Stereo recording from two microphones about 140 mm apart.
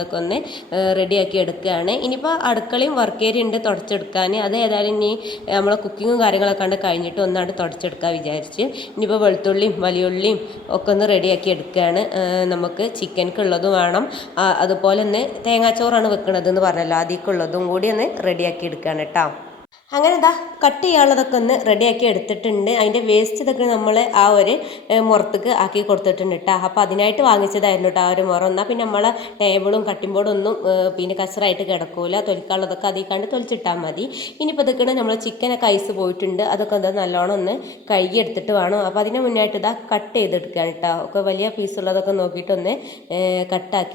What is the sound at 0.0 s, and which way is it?
A woman's voice, 35° left (ahead or behind).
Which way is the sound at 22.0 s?
50° left (ahead or behind).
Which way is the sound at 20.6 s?
50° left (ahead or behind).